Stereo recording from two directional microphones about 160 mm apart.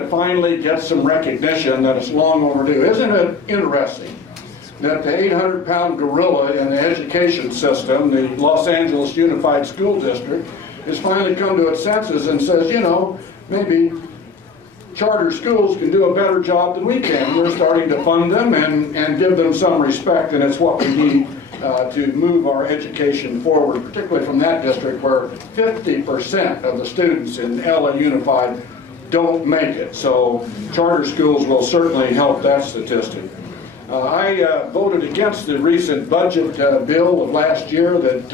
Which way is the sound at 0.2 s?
20° left (ahead or behind).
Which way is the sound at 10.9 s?
15° left (ahead or behind).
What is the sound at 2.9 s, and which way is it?
A man's voice, 15° left (ahead or behind).